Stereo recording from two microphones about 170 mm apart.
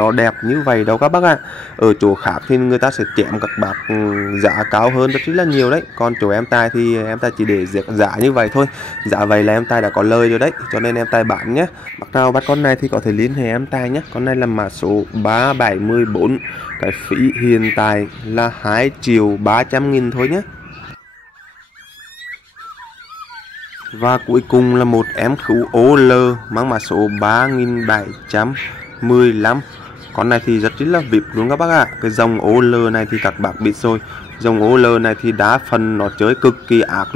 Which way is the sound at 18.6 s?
5° left (ahead or behind).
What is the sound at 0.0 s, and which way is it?
Speech, 10° left (ahead or behind).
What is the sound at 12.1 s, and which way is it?
Speech, 20° left (ahead or behind).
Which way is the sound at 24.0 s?
10° left (ahead or behind).